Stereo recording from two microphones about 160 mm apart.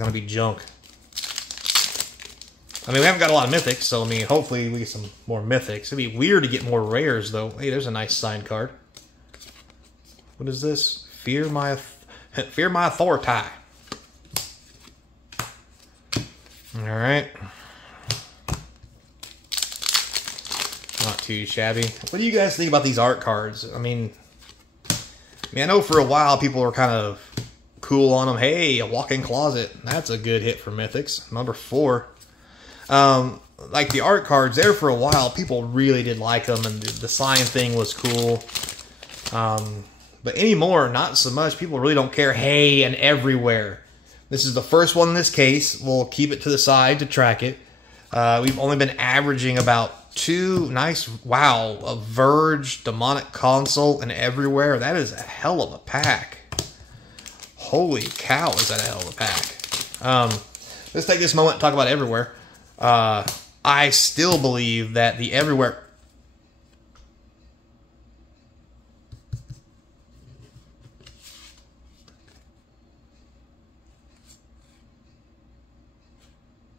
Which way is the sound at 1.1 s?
Centre (ahead or behind).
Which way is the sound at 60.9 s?
40° right (ahead or behind).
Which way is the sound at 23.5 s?
25° left (ahead or behind).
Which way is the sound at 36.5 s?
5° left (ahead or behind).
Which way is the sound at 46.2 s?
45° left (ahead or behind).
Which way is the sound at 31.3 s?
10° left (ahead or behind).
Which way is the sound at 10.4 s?
10° left (ahead or behind).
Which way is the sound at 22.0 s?
30° right (ahead or behind).